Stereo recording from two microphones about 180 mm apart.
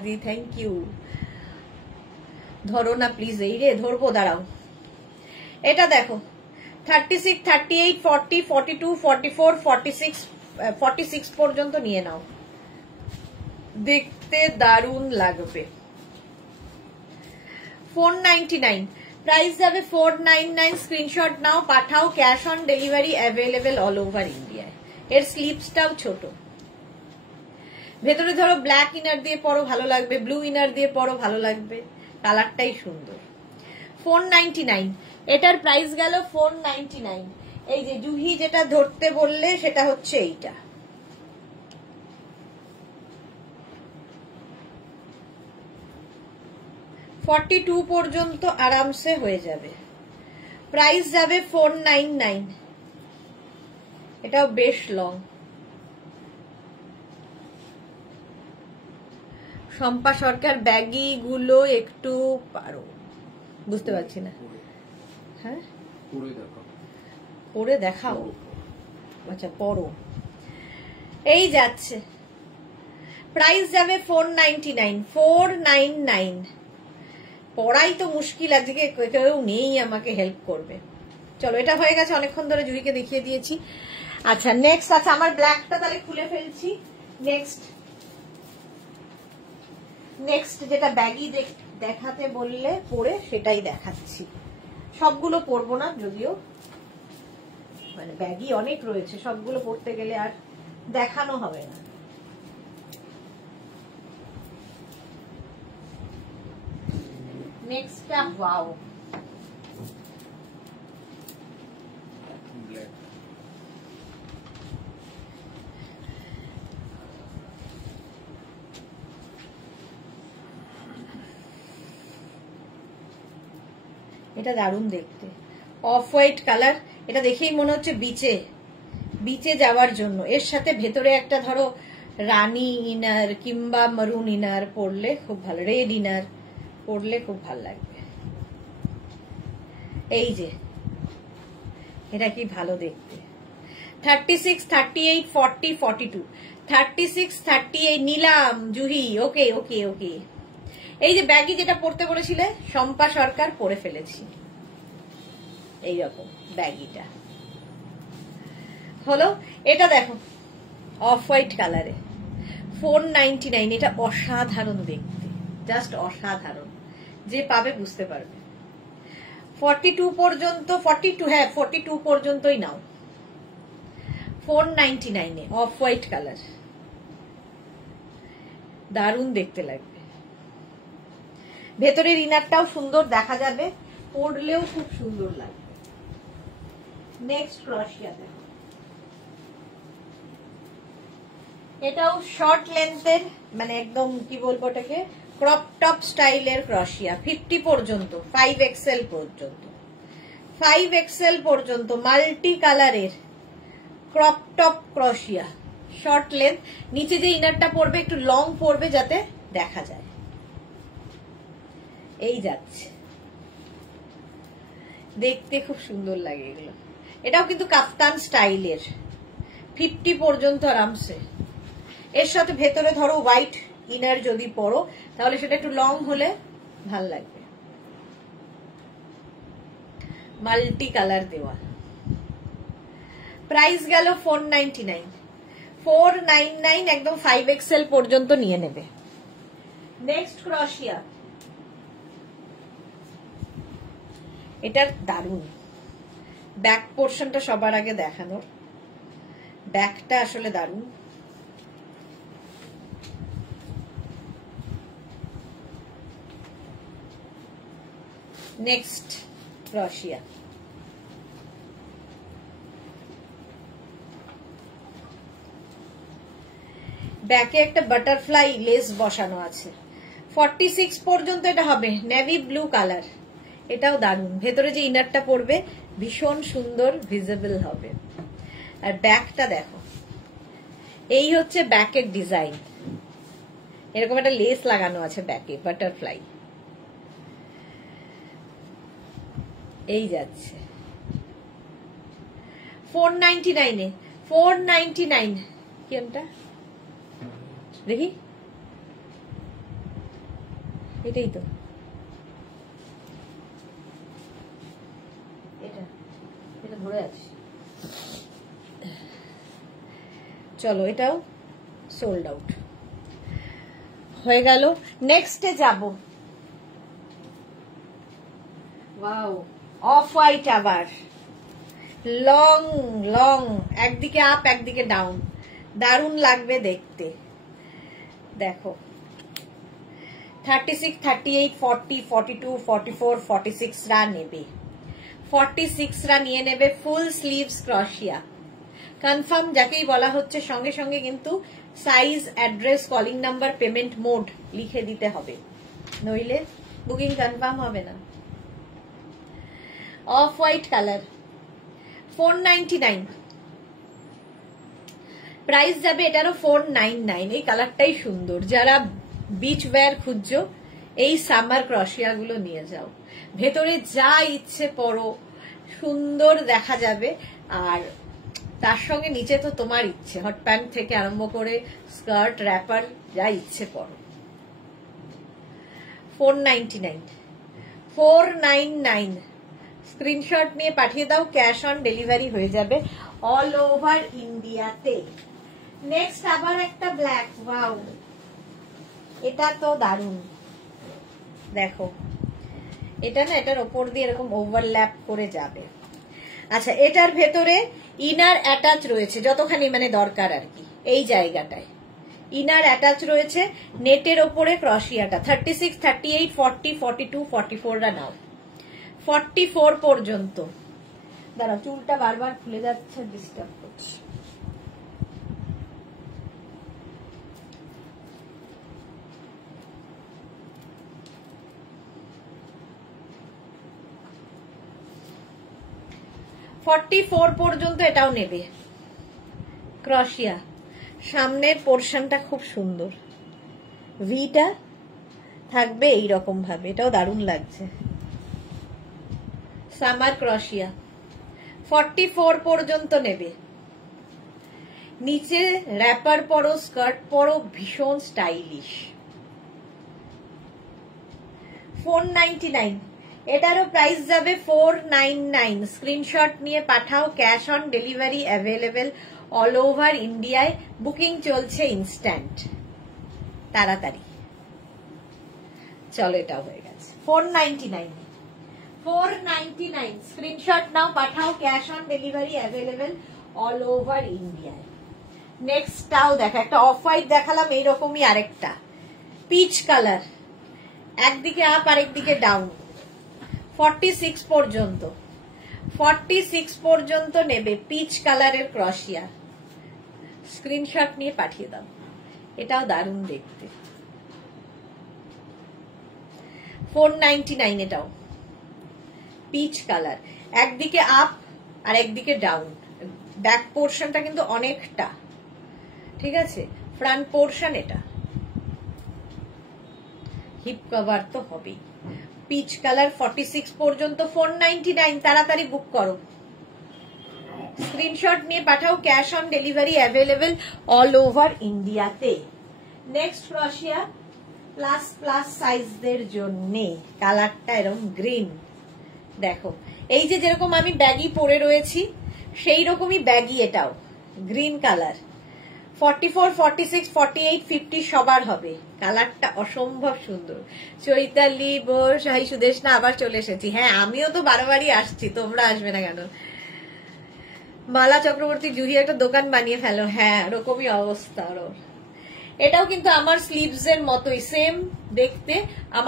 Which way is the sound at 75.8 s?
25° left (ahead or behind).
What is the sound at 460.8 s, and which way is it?
A woman's voice, 15° left (ahead or behind).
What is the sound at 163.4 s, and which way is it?
A woman's voice, 25° left (ahead or behind).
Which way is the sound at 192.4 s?
Centre (ahead or behind).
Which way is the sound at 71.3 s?
25° left (ahead or behind).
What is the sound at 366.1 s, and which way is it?
A woman's voice, 20° left (ahead or behind).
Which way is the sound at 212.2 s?
25° left (ahead or behind).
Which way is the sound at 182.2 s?
15° left (ahead or behind).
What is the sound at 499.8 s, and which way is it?
A woman's voice, 20° left (ahead or behind).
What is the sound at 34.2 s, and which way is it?
A woman's voice, 20° left (ahead or behind).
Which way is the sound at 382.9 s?
Centre (ahead or behind).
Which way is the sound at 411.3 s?
20° left (ahead or behind).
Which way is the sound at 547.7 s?
20° left (ahead or behind).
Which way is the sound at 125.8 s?
20° left (ahead or behind).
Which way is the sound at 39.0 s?
15° left (ahead or behind).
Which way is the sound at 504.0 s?
20° left (ahead or behind).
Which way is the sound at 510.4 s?
20° left (ahead or behind).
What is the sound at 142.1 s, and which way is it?
A woman's voice, 20° left (ahead or behind).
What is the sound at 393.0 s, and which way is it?
A woman's voice, 20° left (ahead or behind).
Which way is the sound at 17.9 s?
20° left (ahead or behind).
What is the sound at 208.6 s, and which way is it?
A woman's voice, 25° left (ahead or behind).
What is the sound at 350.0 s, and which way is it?
A woman's voice, 20° left (ahead or behind).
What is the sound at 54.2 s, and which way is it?
A woman's voice, 20° left (ahead or behind).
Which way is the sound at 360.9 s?
25° left (ahead or behind).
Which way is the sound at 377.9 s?
20° left (ahead or behind).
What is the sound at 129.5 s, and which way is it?
A woman's voice, 20° left (ahead or behind).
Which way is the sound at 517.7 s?
15° left (ahead or behind).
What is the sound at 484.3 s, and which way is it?
A woman's voice, 20° left (ahead or behind).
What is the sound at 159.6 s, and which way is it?
A woman's voice, 25° left (ahead or behind).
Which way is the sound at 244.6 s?
10° left (ahead or behind).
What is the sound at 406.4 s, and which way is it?
A woman's voice, 25° left (ahead or behind).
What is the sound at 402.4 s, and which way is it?
A woman's voice, 25° left (ahead or behind).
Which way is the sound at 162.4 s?
25° left (ahead or behind).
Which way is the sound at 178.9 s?
25° left (ahead or behind).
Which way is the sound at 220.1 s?
15° left (ahead or behind).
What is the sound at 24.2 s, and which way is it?
A woman's voice, 20° left (ahead or behind).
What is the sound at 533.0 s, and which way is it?
A woman's voice, 25° left (ahead or behind).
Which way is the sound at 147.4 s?
25° left (ahead or behind).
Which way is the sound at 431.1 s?
20° left (ahead or behind).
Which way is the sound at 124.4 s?
25° left (ahead or behind).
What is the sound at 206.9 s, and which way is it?
A woman's voice, 25° left (ahead or behind).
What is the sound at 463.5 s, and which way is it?
A woman's voice, 20° left (ahead or behind).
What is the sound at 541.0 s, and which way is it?
A woman's voice, 20° left (ahead or behind).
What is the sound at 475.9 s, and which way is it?
A woman's voice, centre (ahead or behind).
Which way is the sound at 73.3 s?
25° left (ahead or behind).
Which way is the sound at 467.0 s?
15° left (ahead or behind).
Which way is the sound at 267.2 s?
20° left (ahead or behind).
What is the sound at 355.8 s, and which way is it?
A woman's voice, 20° left (ahead or behind).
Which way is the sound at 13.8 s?
20° left (ahead or behind).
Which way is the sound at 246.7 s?
20° left (ahead or behind).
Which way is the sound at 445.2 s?
20° left (ahead or behind).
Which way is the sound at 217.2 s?
20° left (ahead or behind).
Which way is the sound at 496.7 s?
20° left (ahead or behind).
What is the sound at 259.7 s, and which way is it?
A woman's voice, 20° left (ahead or behind).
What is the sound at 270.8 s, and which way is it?
A woman's voice, 20° left (ahead or behind).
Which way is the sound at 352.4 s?
25° left (ahead or behind).